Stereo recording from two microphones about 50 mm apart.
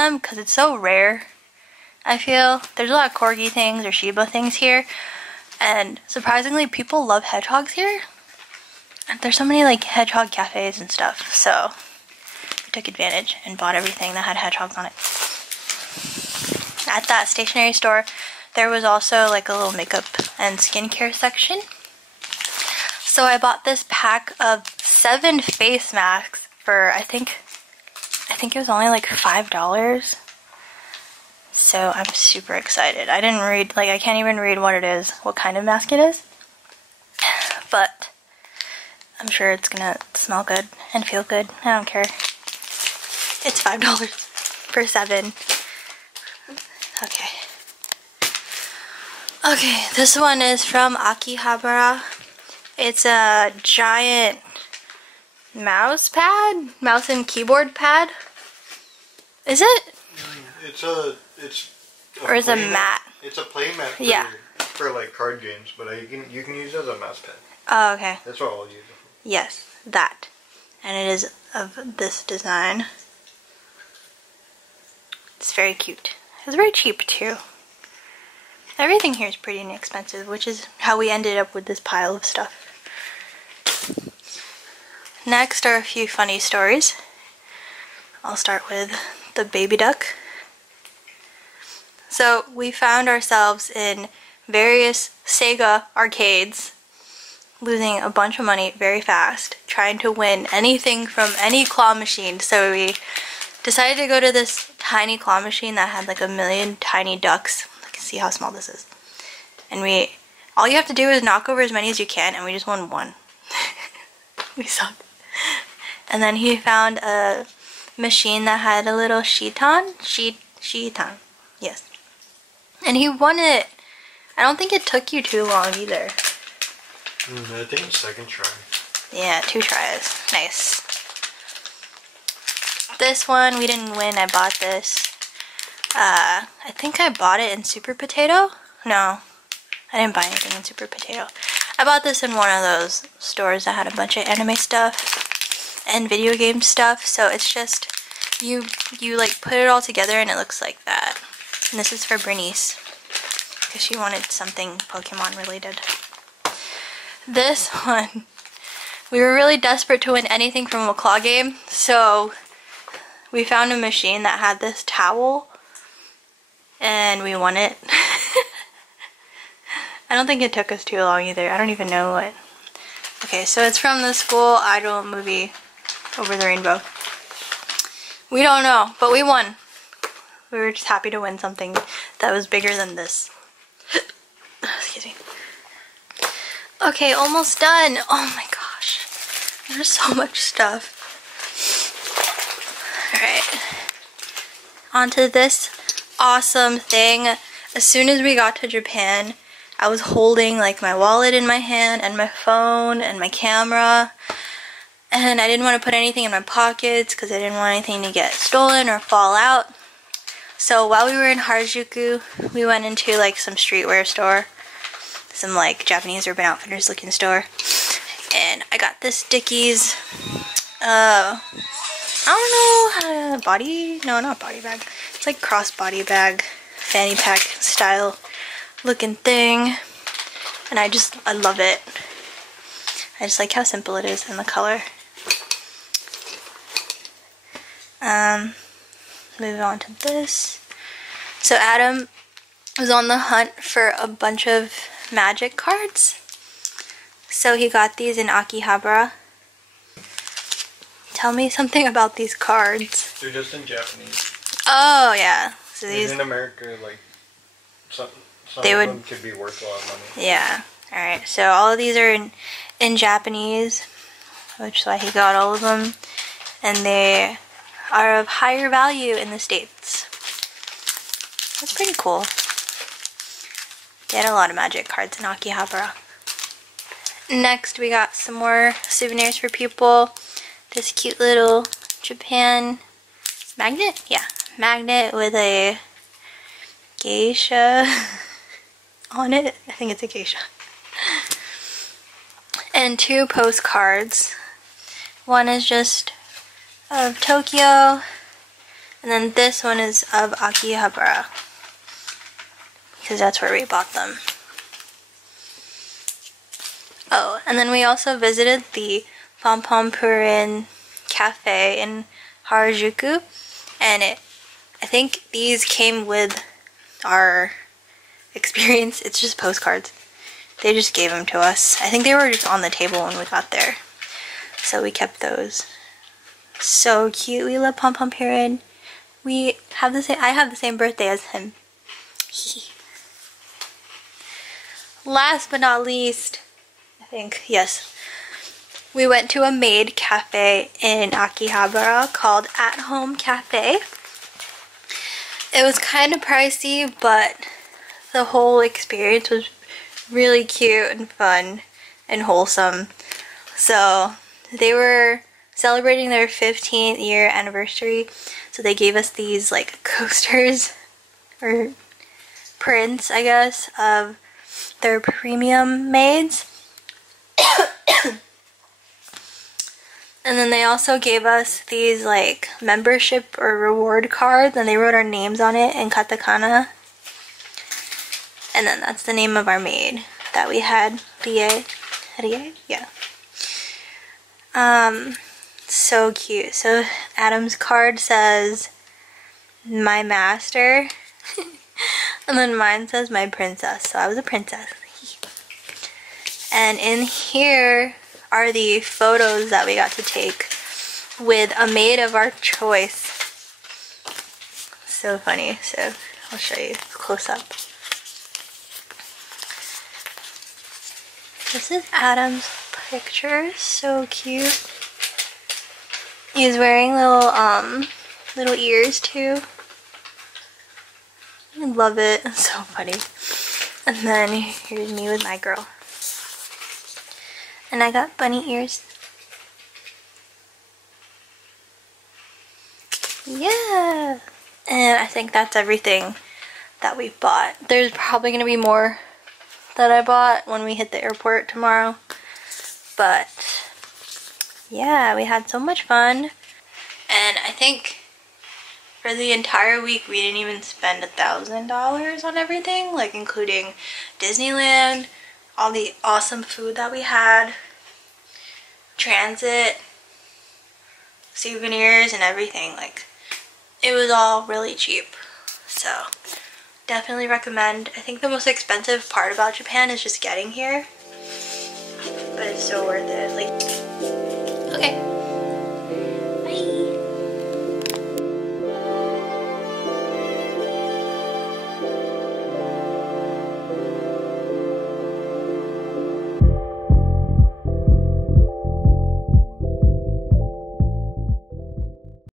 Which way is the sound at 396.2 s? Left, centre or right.
Centre.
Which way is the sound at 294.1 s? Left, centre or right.
Centre.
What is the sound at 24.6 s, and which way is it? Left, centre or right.
Speech, centre.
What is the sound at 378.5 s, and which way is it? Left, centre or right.
Speech, centre.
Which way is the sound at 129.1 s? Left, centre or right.
Centre.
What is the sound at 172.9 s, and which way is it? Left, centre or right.
Speech, centre.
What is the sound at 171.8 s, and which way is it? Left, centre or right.
Speech, centre.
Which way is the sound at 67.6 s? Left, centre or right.
Right.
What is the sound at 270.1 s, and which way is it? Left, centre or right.
Crumpling, centre.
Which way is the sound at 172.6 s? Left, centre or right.
Right.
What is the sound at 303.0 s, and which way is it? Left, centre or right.
Speech, centre.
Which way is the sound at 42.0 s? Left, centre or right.
Centre.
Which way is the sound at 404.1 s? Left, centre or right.
Centre.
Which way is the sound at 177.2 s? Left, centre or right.
Centre.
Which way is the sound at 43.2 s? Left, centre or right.
Centre.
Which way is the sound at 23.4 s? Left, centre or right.
Right.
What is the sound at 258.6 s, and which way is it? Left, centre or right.
Speech, centre.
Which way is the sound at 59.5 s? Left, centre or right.
Centre.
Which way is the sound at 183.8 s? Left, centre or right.
Centre.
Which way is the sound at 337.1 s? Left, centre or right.
Centre.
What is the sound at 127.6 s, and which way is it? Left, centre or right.
Speech, left.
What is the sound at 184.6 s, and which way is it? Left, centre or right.
Whispering, centre.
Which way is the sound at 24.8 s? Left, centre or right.
Right.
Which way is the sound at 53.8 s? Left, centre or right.
Centre.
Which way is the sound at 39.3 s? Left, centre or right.
Right.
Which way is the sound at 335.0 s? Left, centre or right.
Centre.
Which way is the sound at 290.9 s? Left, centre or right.
Centre.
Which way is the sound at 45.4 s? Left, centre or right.
Centre.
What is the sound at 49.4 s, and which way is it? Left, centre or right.
A woman's voice, centre.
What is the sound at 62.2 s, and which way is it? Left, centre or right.
Speech, right.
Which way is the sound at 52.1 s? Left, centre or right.
Centre.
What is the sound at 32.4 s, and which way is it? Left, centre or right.
Speech, centre.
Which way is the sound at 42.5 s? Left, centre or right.
Centre.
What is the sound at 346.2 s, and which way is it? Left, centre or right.
Speech, centre.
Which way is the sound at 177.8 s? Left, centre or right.
Centre.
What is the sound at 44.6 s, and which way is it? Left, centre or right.
Speech, right.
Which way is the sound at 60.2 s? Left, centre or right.
Centre.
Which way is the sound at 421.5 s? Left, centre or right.
Centre.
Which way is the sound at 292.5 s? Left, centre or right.
Centre.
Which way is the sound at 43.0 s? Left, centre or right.
Centre.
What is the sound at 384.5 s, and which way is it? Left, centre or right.
Speech, centre.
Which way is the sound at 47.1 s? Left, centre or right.
Centre.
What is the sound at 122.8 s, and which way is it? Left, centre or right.
Speech, centre.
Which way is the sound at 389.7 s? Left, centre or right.
Centre.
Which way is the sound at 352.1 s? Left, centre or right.
Centre.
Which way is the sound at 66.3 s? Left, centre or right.
Centre.